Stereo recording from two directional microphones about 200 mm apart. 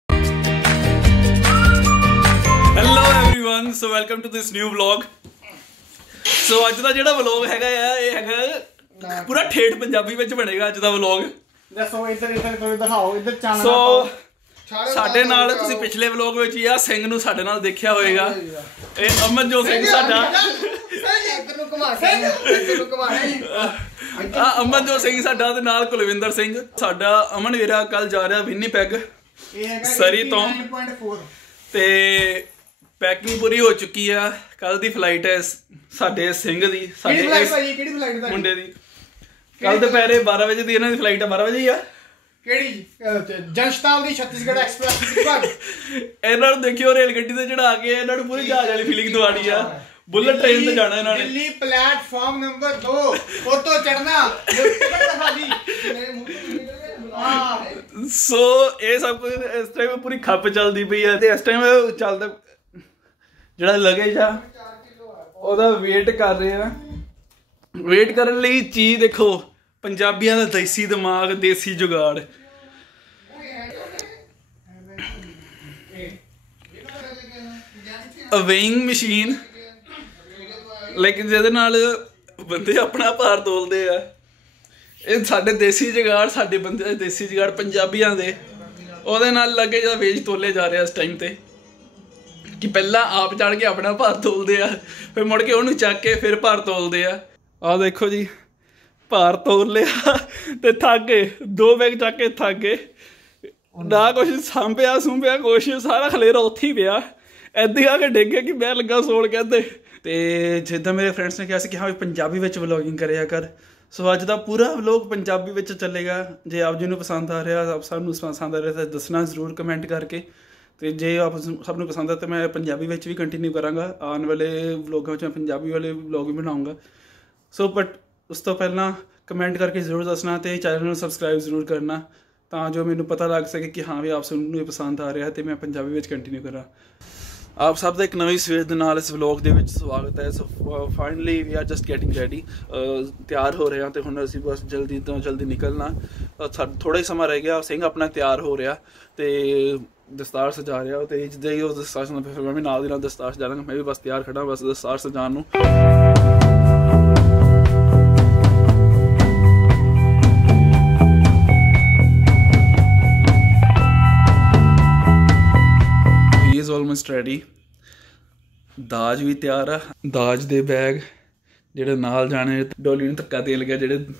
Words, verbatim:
Hello everyone, so welcome to this new vlog. सो अज दा जिहड़ा vlog हैगा आ ये हैगा पूरा ठेठ पंजाबी विच बनेगा अज दा व्लॉग। दसो इधर इधर कोई दिखाओ, इधर चानना। सो साडे नाल तुसीं पिछले व्लॉग विच ही आ सिंह नूं साडे नाल देखिया होएगा। ए अमनजोत सिंह साडा इधर नूं घुमा के इधर नूं घुमा के आ अमनजोत सिंह साडा ते नाल कुलविंदर सिंह साडा। अमन वीरा कल जा रहा विनीपेग सरी तो ते पैकिंग पूरी हो चुकी है। कल दी फ्लाइट है साडे सिंह दी साडे मुंडे दी। कल दोपहरे बारह बजे दी इन्हां दी फ्लाइट है। बारह बजे ही आ केड़ी जनशताब्दी छत्तीसगढ़ एक्सप्रेस। इन्हां नूं देखियो रेल गड्डी ते चढ़ा के इन्हां नूं पूरी जहाज वाली फीलिंग दवानी आ। बुलेट ट्रेन ते जाना इन्हां ने दिल्ली प्लेटफार्म नंबर दो ओतो चढ़ना टिकट दिखा दी। सो ये सब कुछ इस टाइम पूरी खप चलती पई है ते इस टाइम चलदा जिहड़ा लगेज आ ओदा वेट कर रहे हैं। वेट करन लई चीज़ देखो पंजाबियां दा देसी दिमाग देसी जुगाड़। वेइंग मशीन लेकिन जिहदे नाल बंदे अपना भार तोलदे आ। ये साडे देसी जुगाड़ साडे बंदे देसी जुगाड़ पंजाबियां दे ओहदे नाल लगेज दा वेट तोले जा रहा इस टाइम ते कि पहला आप चढ़ के अपना भार तोलते आ फिर मुड़ के उन्होंने चक के फिर भार तोलते आ। आ देखो जी भार तोल लिया तो थक गए। दो बैग चक के थक गए ना कुछ सांभिया सूंभिया कुछ सारा खलेरा उत्थे ही पिया। ऐदी आके डिगे कि मैं लगा सोल कहते तो जिदा मेरे फ्रेंड्स ने कहा कि हाँ पंजाबी विच व्लॉगिंग करिया कर। सो अज का पूरा व्लॉग पंजाबी विच चलेगा। जे आप जी नूं पसंद आ रहा आप सबनूं पसंद आ रहा तो दसना जरूर कमेंट करके। तो जे आप सबनूं पसंद है तो मैं पंजाबी विच भी कंटिन्यू कराँगा। आने वाले व्लॉगां च मैं पंजाबी वाले व्लॉग भी बनाऊँगा। सो बट उस तो पहला कमेंट करके जरूर दसना तो चैनल में सबसक्राइब जरूर करना तो जो मैनू पता लग सके कि हाँ भी आप सबनूं पसंद आ रहा है तो मैं पंजाबी विच कंटिन्यू करा। आप सब का एक नवी सवेर के नाल इस व्लॉग के स्वागत है। So finally we are just getting ready, तैयार हो रहे हैं तो हुण असीं बस जल्दी तो जल्दी निकलना। थोड़ा ही समा रह गया। सिंह अपना तैयार हो रहा तो दस्तार सजा रहा तो जिद्दां ही दस्तार सजा फिर मैं भी नाल दी नाल दस्तार सजा लांगा। मैं भी बस तैयार खड़ा बस दस्तार सजाण नूं। He is almost ready. दाज भी तैयार आ। दाज दे बैग जेह्ड़े नाल जाने डोली नूं धक्का देन लग्या जेह्ड़े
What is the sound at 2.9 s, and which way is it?
Speech, 5° left (ahead or behind).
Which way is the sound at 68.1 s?
15° left (ahead or behind).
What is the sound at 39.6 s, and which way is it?
A man's voice, 5° right (ahead or behind).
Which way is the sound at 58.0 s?
5° left (ahead or behind).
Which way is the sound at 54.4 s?
10° left (ahead or behind).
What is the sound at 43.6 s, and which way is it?
Speech, 50° right (ahead or behind).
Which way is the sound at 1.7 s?
Centre (ahead or behind).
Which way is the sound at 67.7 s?
Centre (ahead or behind).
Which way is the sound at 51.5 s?
55° right (ahead or behind).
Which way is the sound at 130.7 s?
Centre (ahead or behind).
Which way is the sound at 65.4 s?
20° left (ahead or behind).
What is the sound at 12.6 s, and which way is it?
Speech, 20° right (ahead or behind).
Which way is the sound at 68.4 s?
5° right (ahead or behind).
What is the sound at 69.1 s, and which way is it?
Speech, centre (ahead or behind).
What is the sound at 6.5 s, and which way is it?
A man's voice, 5° left (ahead or behind).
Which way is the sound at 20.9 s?
Centre (ahead or behind).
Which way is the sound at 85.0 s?
Centre (ahead or behind).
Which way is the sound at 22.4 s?
10° left (ahead or behind).